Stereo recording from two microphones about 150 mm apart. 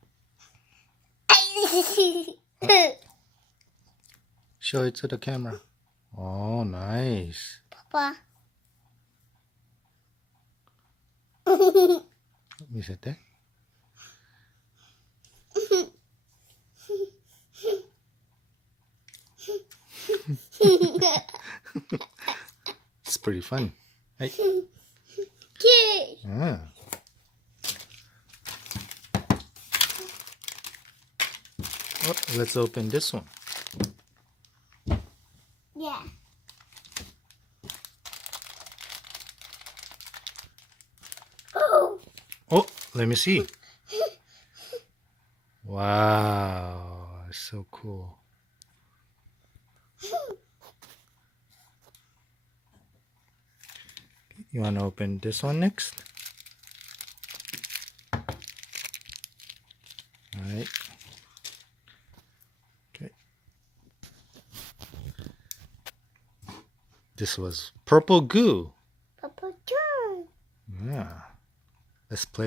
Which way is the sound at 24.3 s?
50° right (ahead or behind).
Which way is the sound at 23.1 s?
Centre (ahead or behind).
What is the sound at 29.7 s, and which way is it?
Crumpling, 45° left (ahead or behind).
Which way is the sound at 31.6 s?
55° left (ahead or behind).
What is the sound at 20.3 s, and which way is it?
Laughter, 50° right (ahead or behind).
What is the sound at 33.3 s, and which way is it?
Crumpling, 20° left (ahead or behind).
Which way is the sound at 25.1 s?
90° right.